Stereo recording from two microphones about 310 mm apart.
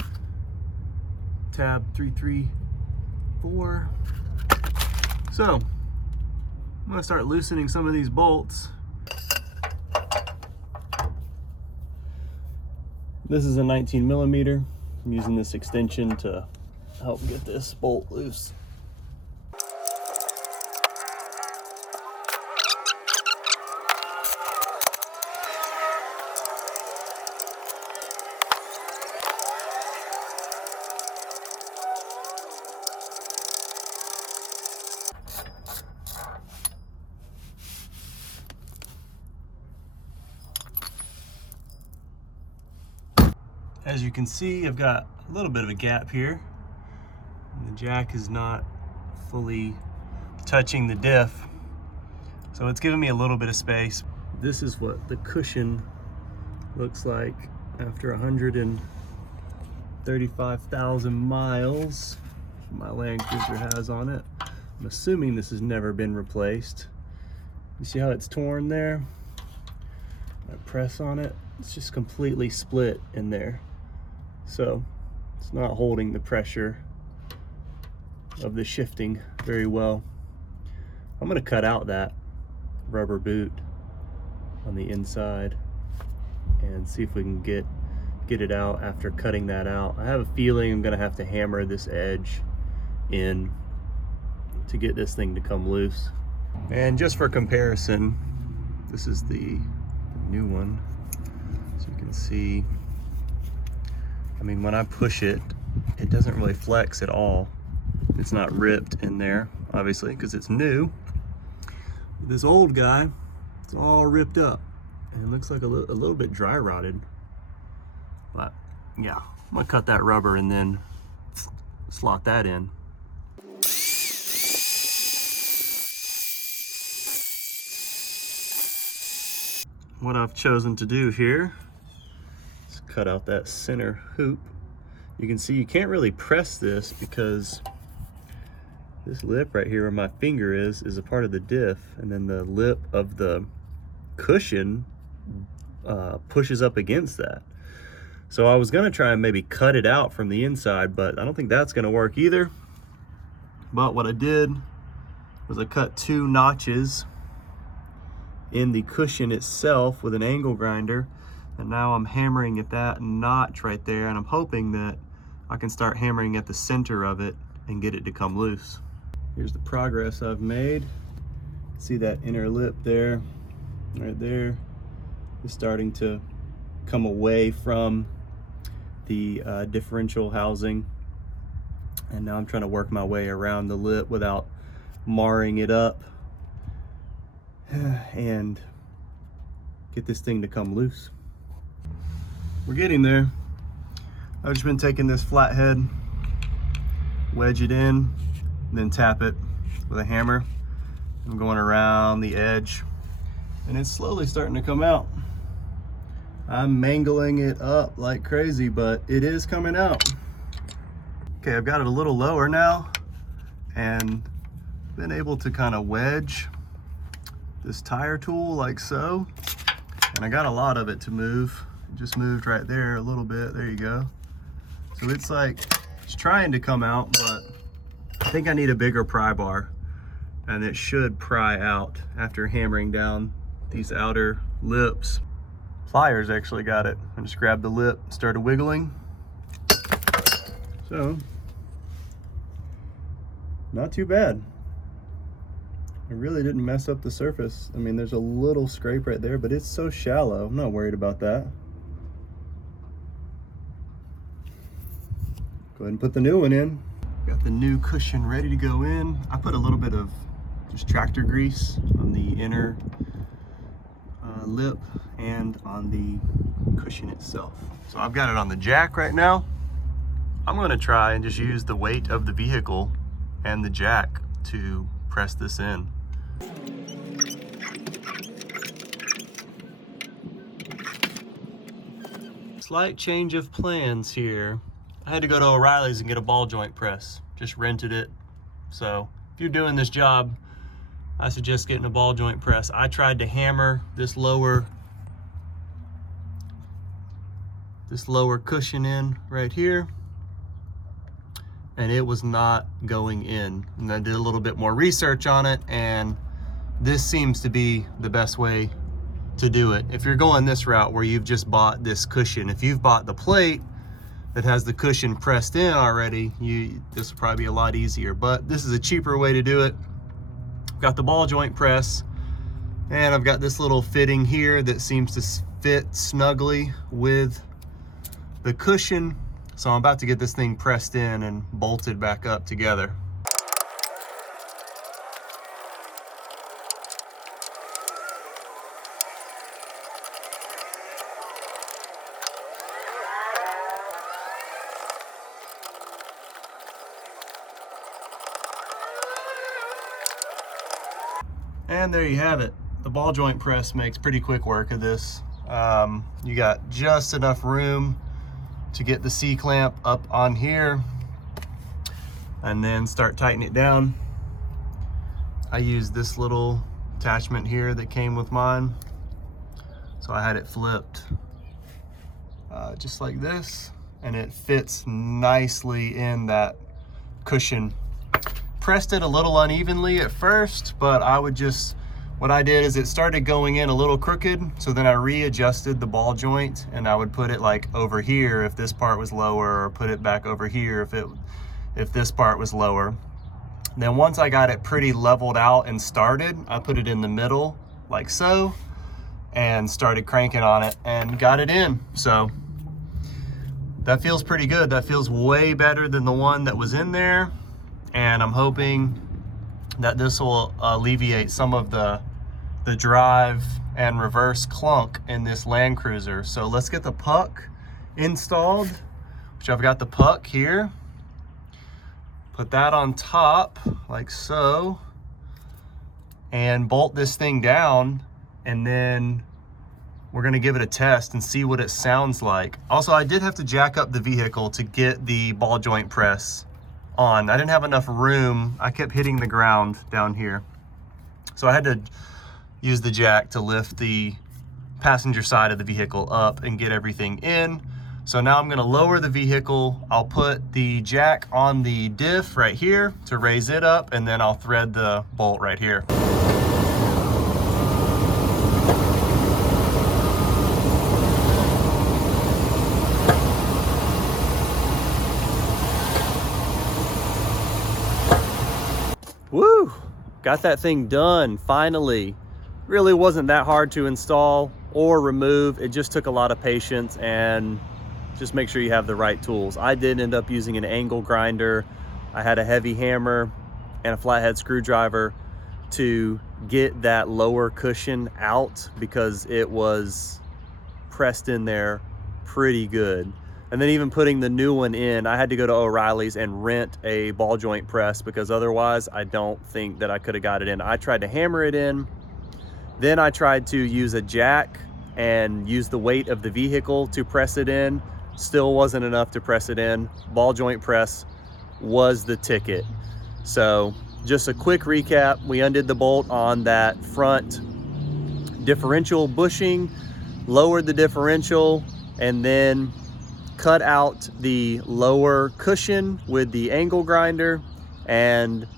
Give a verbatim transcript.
tab three three four. So I'm going to start loosening some of these bolts. This is a nineteen millimeter. I'm using this extension to help get this bolt loose. As you can see, I've got a little bit of a gap here. The jack is not fully touching the diff, so it's giving me a little bit of space. This is what the cushion looks like after one hundred thirty-five thousand miles my Land Cruiser has on it. I'm assuming this has never been replaced. You see how it's torn there? I press on it, it's just completely split in there. So it's not holding the pressure of the shifting very well. I'm going to cut out that rubber boot on the inside and see if we can get get it out after cutting that out. I have a feeling I'm going to have to hammer this edge in to get this thing to come loose. And just for comparison, this is the new one, so you can see, I mean, when I push it, it doesn't really flex at all. It's not ripped in there, obviously, because it's new. This old guy, it's all ripped up, and it looks like a, li a little bit dry rotted. But yeah, I'm gonna cut that rubber and then slot that in. What I've chosen to do here is cut out that center hoop. You can see you can't really press this because this lip right here where my finger is is a part of the diff, and then the lip of the cushion uh, pushes up against that. So I was gonna try and maybe cut it out from the inside, but I don't think that's gonna work either. But what I did was I cut two notches in the cushion itself with an angle grinder, and now I'm hammering at that notch right there, and I'm hoping that I can start hammering at the center of it and get it to come loose. Here's the progress I've made. See that inner lip there, right there, is starting to come away from the uh, differential housing, and now I'm trying to work my way around the lip without marring it up and get this thing to come loose. We're getting there. I've just been taking this flathead, wedge it in, and then tap it with a hammer. I'm going around the edge, and it's slowly starting to come out. I'm mangling it up like crazy, but it is coming out. Okay, I've got it a little lower now, and been able to kind of wedge this tire tool like so, and I got a lot of it to move. It just moved right there a little bit. There you go. So it's like it's trying to come out, but I think I need a bigger pry bar, and it should pry out after hammering down these outer lips. Pliers actually got it. I just grabbed the lip, started wiggling. So not too bad. I really didn't mess up the surface. I mean, there's a little scrape right there, but it's so shallow. I'm not worried about that. Go ahead and put the new one in. Got the new cushion ready to go in. I put a little bit of just tractor grease on the inner uh, lip and on the cushion itself. So I've got it on the jack right now. I'm gonna try and just use the weight of the vehicle and the jack to press this in. Slight change of plans here. I had to go to O'Reilly's and get a ball joint press. Just rented it. So if you're doing this job, I suggest getting a ball joint press. I tried to hammer this lower this lower cushion in right here, and it was not going in. And I did a little bit more research on it, and this seems to be the best way to do it. If you're going this route where you've just bought this cushion, if you've bought the plate that has the cushion pressed in already, you this will probably be a lot easier. But this is a cheaper way to do it. I've got the ball joint press, and I've got this little fitting here that seems to fit snugly with the cushion. So I'm about to get this thing pressed in and bolted back up together. And there you have it. The ball joint press makes pretty quick work of this. Um, you got just enough room to get the C-clamp up on here and then start tightening it down. I used this little attachment here that came with mine. So I had it flipped uh, just like this, and it fits nicely in that cushion. Pressed it a little unevenly at first, but I would just, what I did is it started going in a little crooked, so then I readjusted the ball joint, and I would put it like over here if this part was lower, or put it back over here if it if this part was lower. Then once I got it pretty leveled out and started, I put it in the middle like so and started cranking on it and got it in. So that feels pretty good. That feels way better than the one that was in there. And I'm hoping that this will alleviate some of the, the drive and reverse clunk in this Land Cruiser. So let's get the puck installed, which I've got the puck here. Put that on top like so, and bolt this thing down, and then we're gonna give it a test and see what it sounds like. Also, I did have to jack up the vehicle to get the ball joint press on. I didn't have enough room. I kept hitting the ground down here. So I had to use the jack to lift the passenger side of the vehicle up and get everything in. So now I'm gonna lower the vehicle. I'll put the jack on the diff right here to raise it up, and then I'll thread the bolt right here. Woo! Got that thing done, finally. Really wasn't that hard to install or remove. It just took a lot of patience, and just make sure you have the right tools. I did end up using an angle grinder. I had a heavy hammer and a flathead screwdriver to get that lower cushion out because it was pressed in there pretty good. And then even putting the new one in, I had to go to O'Reilly's and rent a ball joint press because otherwise I don't think that I could have got it in. I tried to hammer it in. Then I tried to use a jack and use the weight of the vehicle to press it in. Still wasn't enough to press it in. Ball joint press was the ticket. So just a quick recap. We undid the bolt on that front differential bushing, lowered the differential, and then cut out the lower cushion with the angle grinder and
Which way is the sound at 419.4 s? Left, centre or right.
Centre.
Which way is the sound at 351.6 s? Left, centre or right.
Centre.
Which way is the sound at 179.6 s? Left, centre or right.
Centre.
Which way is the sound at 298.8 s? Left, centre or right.
Centre.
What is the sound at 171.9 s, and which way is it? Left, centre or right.
Speech, centre.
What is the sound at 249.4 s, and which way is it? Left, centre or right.
Speech, centre.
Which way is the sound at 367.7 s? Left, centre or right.
Centre.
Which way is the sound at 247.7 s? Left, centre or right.
Left.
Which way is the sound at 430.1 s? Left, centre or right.
Centre.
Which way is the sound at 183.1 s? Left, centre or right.
Centre.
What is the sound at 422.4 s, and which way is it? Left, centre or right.
Speech, centre.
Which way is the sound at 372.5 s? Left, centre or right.
Centre.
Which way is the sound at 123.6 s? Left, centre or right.
Centre.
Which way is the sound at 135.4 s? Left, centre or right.
Centre.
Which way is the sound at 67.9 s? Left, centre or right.
Centre.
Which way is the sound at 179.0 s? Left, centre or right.
Left.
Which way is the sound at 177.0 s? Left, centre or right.
Left.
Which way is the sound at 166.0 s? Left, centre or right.
Centre.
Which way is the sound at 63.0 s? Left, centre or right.
Centre.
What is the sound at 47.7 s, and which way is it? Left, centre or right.
Speech, centre.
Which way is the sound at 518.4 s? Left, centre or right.
Centre.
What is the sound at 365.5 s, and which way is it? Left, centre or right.
Speech, centre.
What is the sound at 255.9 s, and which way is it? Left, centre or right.
Speech, centre.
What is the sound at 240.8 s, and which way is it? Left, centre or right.
Music, centre.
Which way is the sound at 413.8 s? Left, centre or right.
Centre.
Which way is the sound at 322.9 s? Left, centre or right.
Centre.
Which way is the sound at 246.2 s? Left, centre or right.
Centre.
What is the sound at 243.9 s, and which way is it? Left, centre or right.
Speech, centre.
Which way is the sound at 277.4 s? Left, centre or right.
Centre.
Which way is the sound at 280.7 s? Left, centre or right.
Centre.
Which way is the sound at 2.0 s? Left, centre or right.
Right.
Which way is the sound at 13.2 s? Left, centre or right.
Centre.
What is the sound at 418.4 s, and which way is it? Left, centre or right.
Speech, left.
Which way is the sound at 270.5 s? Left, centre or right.
Centre.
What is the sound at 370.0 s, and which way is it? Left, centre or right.
Speech, centre.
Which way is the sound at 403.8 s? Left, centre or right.
Centre.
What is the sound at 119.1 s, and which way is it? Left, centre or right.
Speech, left.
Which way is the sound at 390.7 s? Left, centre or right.
Centre.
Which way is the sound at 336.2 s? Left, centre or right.
Centre.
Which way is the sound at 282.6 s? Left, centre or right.
Centre.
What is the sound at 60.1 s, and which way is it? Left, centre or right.
Speech, centre.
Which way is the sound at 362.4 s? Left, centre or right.
Centre.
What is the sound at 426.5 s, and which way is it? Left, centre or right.
Speech, centre.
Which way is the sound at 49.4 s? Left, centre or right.
Centre.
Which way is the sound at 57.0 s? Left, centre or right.
Right.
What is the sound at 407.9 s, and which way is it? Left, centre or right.
Speech, centre.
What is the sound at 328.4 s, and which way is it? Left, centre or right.
Speech, centre.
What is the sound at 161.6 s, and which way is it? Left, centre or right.
Speech, centre.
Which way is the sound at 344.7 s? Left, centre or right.
Centre.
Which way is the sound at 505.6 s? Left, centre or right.
Centre.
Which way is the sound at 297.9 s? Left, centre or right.
Centre.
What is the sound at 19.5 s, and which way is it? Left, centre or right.
Keys jangling, centre.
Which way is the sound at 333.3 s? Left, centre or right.
Centre.